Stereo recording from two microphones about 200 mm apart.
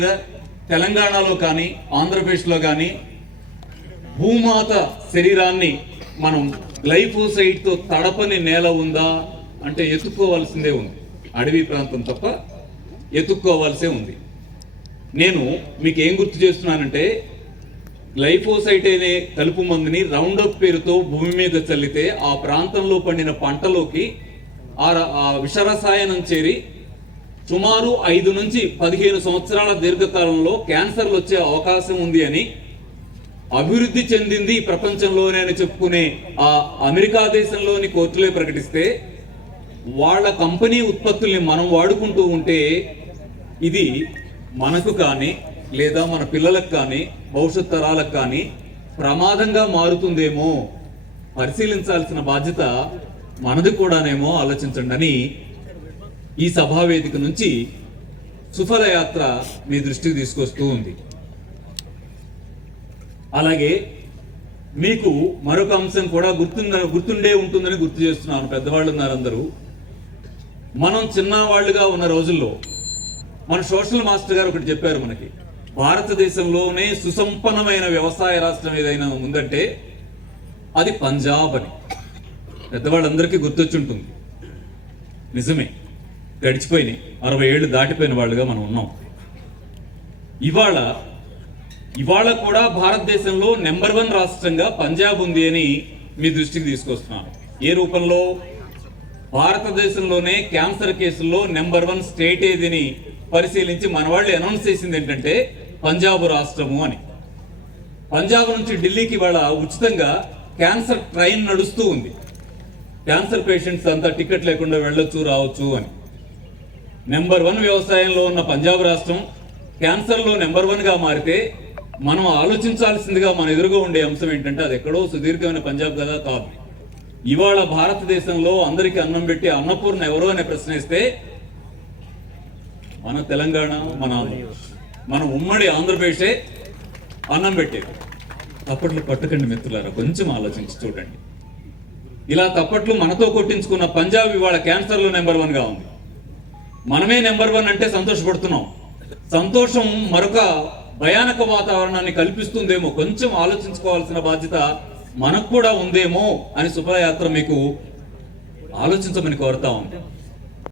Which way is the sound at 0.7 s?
50° right (ahead or behind).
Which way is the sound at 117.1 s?
55° right (ahead or behind).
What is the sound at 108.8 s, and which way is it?
A man's voice, 60° right (ahead or behind).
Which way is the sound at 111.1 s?
60° right (ahead or behind).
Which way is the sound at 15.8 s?
55° right (ahead or behind).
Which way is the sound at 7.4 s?
50° right (ahead or behind).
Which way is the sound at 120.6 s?
55° right (ahead or behind).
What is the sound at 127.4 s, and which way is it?
A man's voice, 55° right (ahead or behind).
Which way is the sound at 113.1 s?
55° right (ahead or behind).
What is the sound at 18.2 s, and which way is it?
A man's voice, 60° right (ahead or behind).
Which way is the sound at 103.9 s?
60° right (ahead or behind).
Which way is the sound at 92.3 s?
55° right (ahead or behind).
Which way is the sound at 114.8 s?
55° right (ahead or behind).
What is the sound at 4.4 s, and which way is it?
A man's voice, 50° right (ahead or behind).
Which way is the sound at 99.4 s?
55° right (ahead or behind).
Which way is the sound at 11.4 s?
60° right (ahead or behind).